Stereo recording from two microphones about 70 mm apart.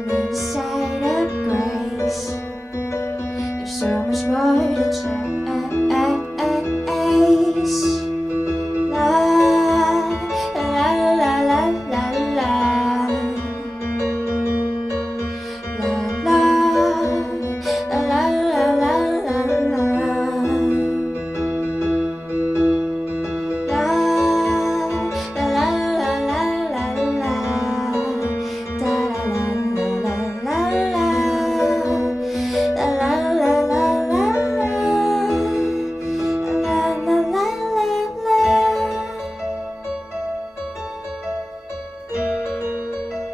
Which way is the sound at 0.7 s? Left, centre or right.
Centre.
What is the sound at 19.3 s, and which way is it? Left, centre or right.
Music, left.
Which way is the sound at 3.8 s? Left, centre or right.
Centre.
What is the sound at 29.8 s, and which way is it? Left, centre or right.
Music, centre.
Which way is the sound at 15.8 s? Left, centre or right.
Centre.